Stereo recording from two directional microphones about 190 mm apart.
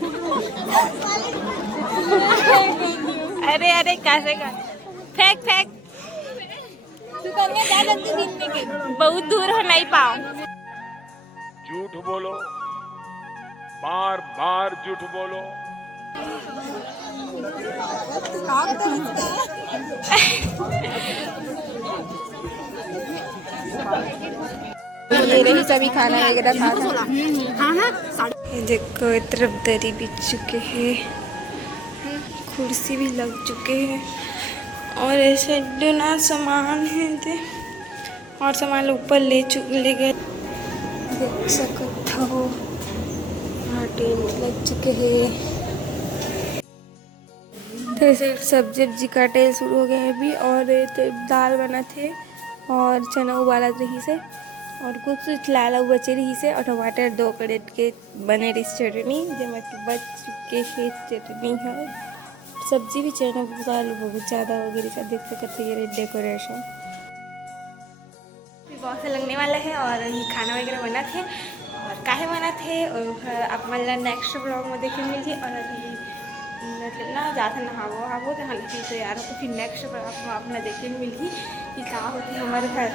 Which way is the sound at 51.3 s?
50° right (ahead or behind).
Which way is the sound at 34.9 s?
10° left (ahead or behind).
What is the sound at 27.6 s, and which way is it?
A woman's voice, 15° left (ahead or behind).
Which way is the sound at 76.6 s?
Centre (ahead or behind).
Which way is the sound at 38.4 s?
5° right (ahead or behind).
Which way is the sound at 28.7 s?
5° right (ahead or behind).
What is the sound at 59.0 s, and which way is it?
Speech, centre (ahead or behind).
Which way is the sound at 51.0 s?
40° right (ahead or behind).